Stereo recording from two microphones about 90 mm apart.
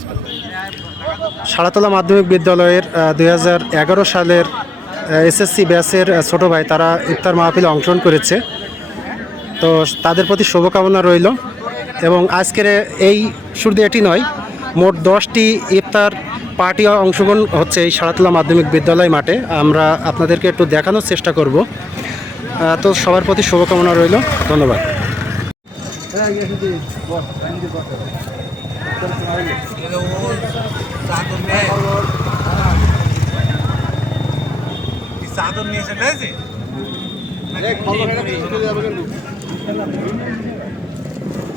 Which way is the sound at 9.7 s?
25° right (ahead or behind).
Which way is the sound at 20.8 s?
15° right (ahead or behind).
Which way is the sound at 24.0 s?
25° left (ahead or behind).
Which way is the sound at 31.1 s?
30° right (ahead or behind).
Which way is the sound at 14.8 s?
25° right (ahead or behind).